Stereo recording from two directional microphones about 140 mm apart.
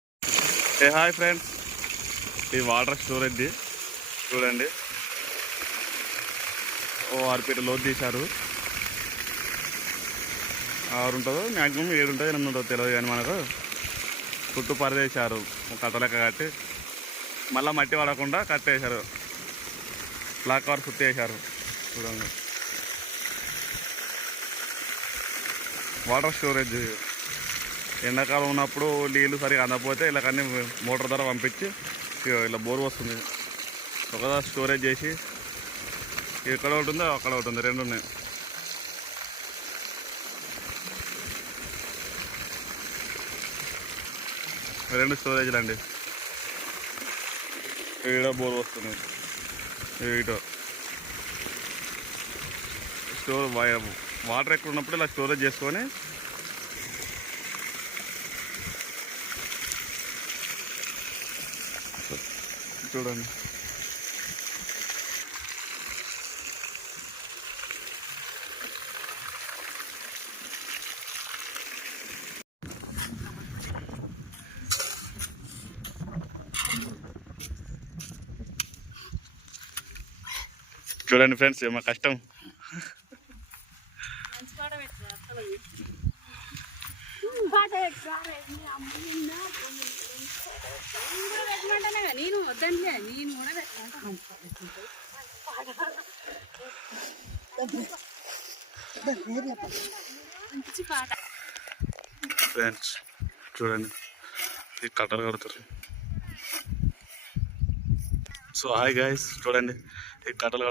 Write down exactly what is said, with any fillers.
ఏ hi friends, ఇది water storage చూడండి. ఓ ఆరు ఫీట్ లోతు తీశారు. ఆరు ఉంటుందో మ్యాక్సిమం ఏడు ఉంటుంది, ఎనిమిది ఉంటుందో తెలియదు. కానీ మనకు చుట్టూ పరిదేశారు కట్టలెక్క కట్టి, మళ్ళీ మట్టి పడకుండా కట్టేశారు. బ్లాక్ కవర్ చుట్టూ వేశారు చూడండి. వాటర్ స్టోరేజ్ ఎండాకాలం ఉన్నప్పుడు నీళ్ళు సరిగా అందకపోతే ఇలా కానీ మోటార్ ద్వారా పంపించి ఇలా బోర్ వస్తుంది. ఒకసారి స్టోరేజ్ చేసి ఎక్కడ ఒకటి ఉందో అక్కడ ఒకటి ఉంది, రెండు ఉన్నాయి. రెండు స్టోరేజ్లు అండి. ఈడ బోర్ వస్తుంది, ఇటు స్టోర్ వాటర్ ఎక్కువ ఉన్నప్పుడు ఇలా స్టోరేజ్ చేసుకొని చూడండి. చూడండి ఫ్రెండ్స్, ఏమో కష్టం. నేను వద్దంటే నేను కూడా ఫ్రెండ్స్ చూడండి, ఈ కట్టలు కడతారు. సో హాయ్ గైస్, చూడండి ఈ కట్టలు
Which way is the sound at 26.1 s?
10° left (ahead or behind).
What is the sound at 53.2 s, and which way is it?
Speech, 5° left (ahead or behind).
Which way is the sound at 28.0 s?
15° left (ahead or behind).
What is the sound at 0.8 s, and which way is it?
Speech, 5° left (ahead or behind).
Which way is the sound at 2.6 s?
Centre (ahead or behind).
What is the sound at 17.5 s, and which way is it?
Speech, 10° left (ahead or behind).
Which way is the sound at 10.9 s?
10° left (ahead or behind).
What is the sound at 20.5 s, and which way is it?
Speech, 15° left (ahead or behind).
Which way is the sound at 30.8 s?
5° left (ahead or behind).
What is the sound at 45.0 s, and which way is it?
Speech, 20° left (ahead or behind).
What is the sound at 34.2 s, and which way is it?
Speech, 5° left (ahead or behind).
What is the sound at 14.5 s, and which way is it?
Speech, 5° left (ahead or behind).